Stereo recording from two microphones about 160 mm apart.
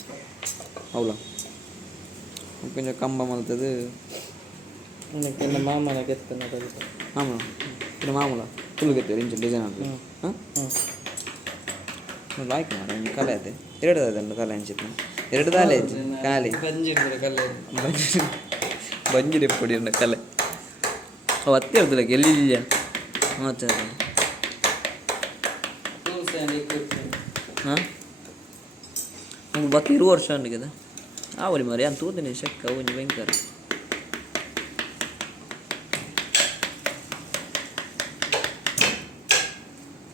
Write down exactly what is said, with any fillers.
அவ்வளோ கொஞ்சம் கம்பம் வளர்த்தது எனக்கு இந்த மாமலை கெத்து ஆமாம் இந்த மாமலை ஃபுல்லு கெத்து ரெஞ்சு டிசைன் ஆகுது ஆ ಲಾಯ್ಕ್ ಮಾಡ ಕಲೆ ಅದೇ ಎರಡು ಅದನ್ನು ಕಲೆ ಅನ್ಸಿತ್ತು ಎರಡು ದಾಲೆ ಖಾಲಿ ಬಂಜಿರ ಕಲೆ ಬಂಜಿರ ಪುಡಿ ಉಂಡ ಕಲೆ ಅವು ಹತ್ತಿ ಇರ್ತಲ್ಲ ಎಲ್ಲಿಲ್ಲ ಮಾತಾಡ ಹಾಂ ಬಾಕಿ ಇರುವ ವರ್ಷ ಉಂಟು కదా ಆವಲಿ ಮಾರಿ ಅಂತ ತೂತೀನಿ ಶಕ್ಕ ಅವನಿ ಭಯಂಕರ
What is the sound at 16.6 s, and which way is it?
Speech, 55° left (ahead or behind).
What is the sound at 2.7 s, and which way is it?
A man's voice, 5° left (ahead or behind).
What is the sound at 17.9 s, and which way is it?
A man's voice, 10° left (ahead or behind).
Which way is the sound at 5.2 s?
25° right (ahead or behind).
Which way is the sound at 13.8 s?
Centre (ahead or behind).